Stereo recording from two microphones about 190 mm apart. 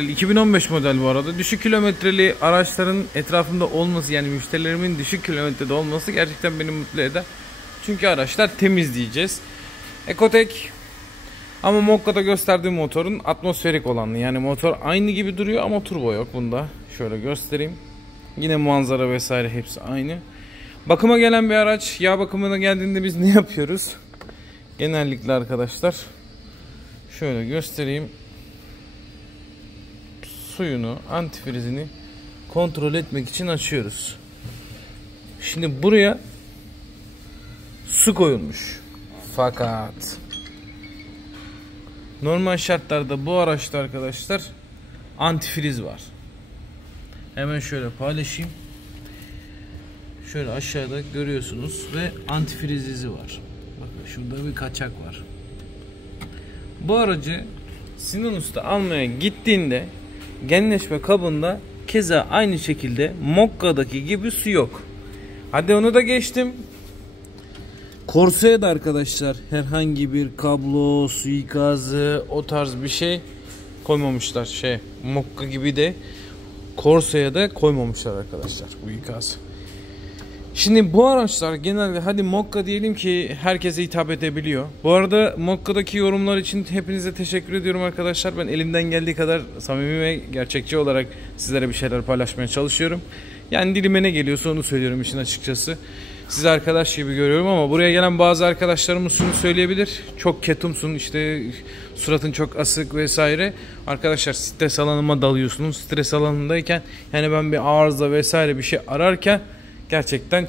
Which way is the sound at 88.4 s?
5° right (ahead or behind).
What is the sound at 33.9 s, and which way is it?
A man's voice, 25° right (ahead or behind).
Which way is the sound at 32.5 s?
30° right (ahead or behind).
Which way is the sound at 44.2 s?
10° right (ahead or behind).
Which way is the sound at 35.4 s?
10° right (ahead or behind).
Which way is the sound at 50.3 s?
10° left (ahead or behind).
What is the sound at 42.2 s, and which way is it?
A man's voice, 5° right (ahead or behind).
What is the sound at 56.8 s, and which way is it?
A man's voice, 15° left (ahead or behind).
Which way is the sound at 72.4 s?
5° right (ahead or behind).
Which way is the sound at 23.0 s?
20° right (ahead or behind).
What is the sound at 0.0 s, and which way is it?
Speech, 10° right (ahead or behind).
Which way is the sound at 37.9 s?
10° right (ahead or behind).